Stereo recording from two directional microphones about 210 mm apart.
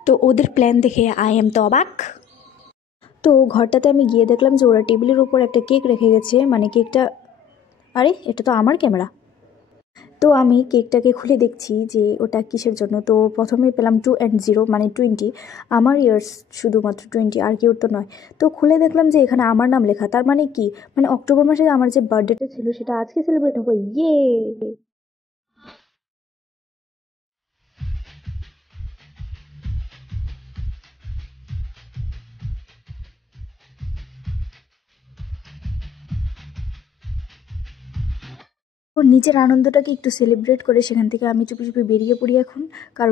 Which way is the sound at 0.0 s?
35° left (ahead or behind).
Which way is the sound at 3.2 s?
25° left (ahead or behind).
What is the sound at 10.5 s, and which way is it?
A woman's voice, 20° left (ahead or behind).